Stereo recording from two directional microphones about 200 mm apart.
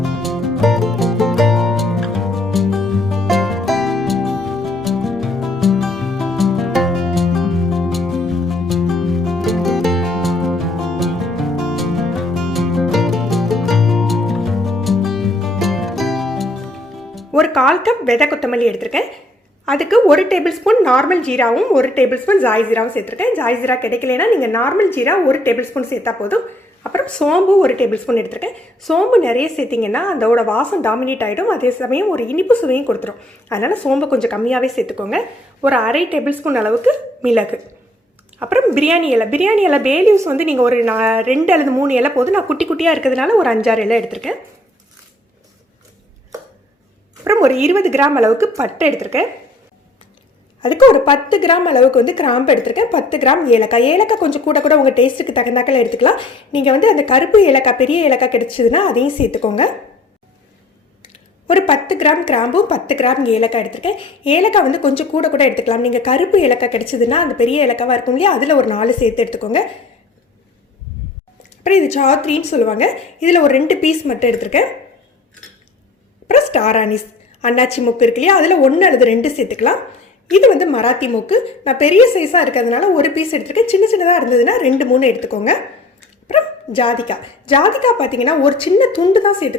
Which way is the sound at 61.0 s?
30° left (ahead or behind).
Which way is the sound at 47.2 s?
15° right (ahead or behind).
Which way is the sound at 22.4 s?
10° left (ahead or behind).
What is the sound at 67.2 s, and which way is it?
A woman's voice, 30° left (ahead or behind).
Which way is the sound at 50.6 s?
25° left (ahead or behind).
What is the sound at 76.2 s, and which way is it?
A woman's voice, 35° left (ahead or behind).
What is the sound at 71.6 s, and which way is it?
A woman's voice, 35° left (ahead or behind).